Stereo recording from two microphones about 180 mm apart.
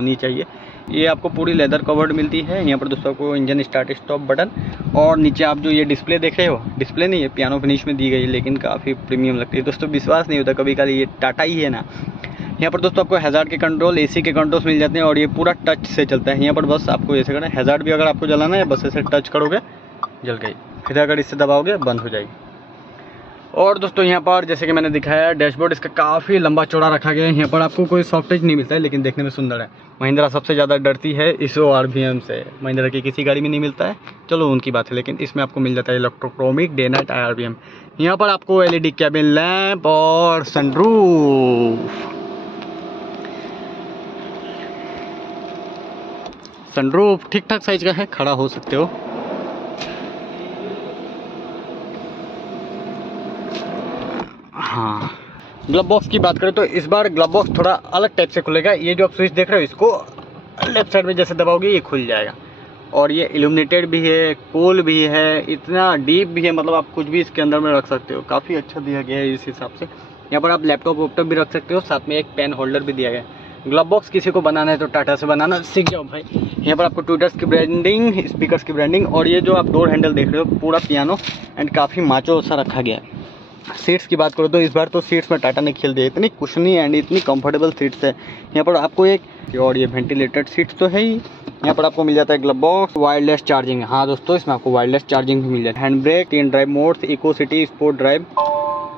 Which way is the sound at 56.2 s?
20° left (ahead or behind).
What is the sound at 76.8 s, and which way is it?
Speech, 5° left (ahead or behind).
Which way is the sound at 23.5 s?
5° left (ahead or behind).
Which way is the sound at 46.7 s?
10° left (ahead or behind).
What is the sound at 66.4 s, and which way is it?
Speech, centre (ahead or behind).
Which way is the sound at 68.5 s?
5° right (ahead or behind).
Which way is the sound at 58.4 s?
5° left (ahead or behind).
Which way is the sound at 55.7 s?
35° left (ahead or behind).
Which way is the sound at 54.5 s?
10° left (ahead or behind).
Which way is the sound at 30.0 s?
5° left (ahead or behind).